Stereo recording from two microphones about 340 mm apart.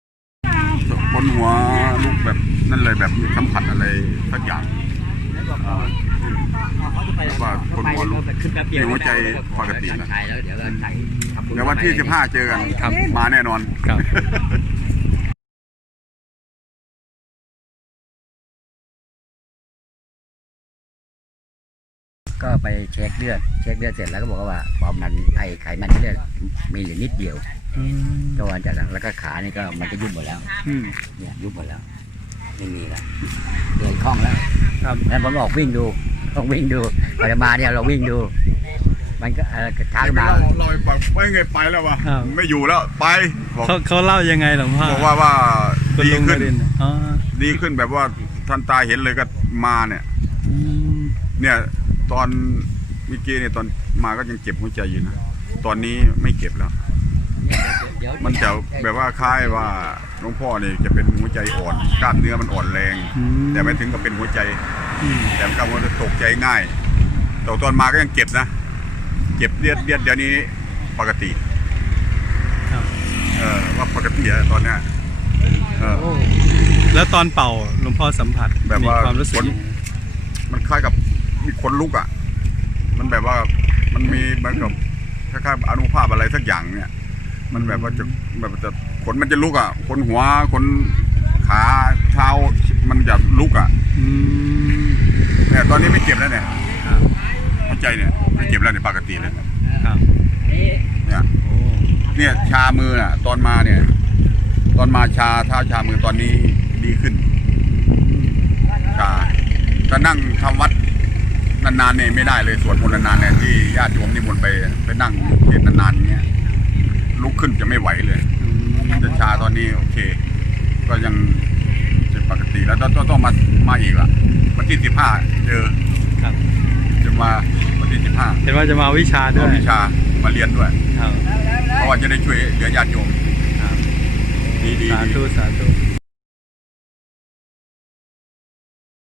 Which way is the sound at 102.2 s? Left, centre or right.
Centre.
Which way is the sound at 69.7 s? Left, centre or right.
Centre.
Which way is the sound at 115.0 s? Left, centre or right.
Centre.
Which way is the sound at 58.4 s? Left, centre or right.
Centre.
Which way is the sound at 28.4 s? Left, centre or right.
Centre.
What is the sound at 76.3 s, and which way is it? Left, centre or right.
Vehicle, right.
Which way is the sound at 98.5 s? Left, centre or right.
Centre.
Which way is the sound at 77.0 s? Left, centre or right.
Centre.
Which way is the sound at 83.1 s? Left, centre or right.
Centre.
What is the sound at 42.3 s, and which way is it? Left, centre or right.
Speech, centre.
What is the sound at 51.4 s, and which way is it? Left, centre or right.
Speech, centre.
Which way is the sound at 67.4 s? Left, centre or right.
Centre.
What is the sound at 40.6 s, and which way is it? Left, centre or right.
Speech, left.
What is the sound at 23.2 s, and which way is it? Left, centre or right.
Speech, centre.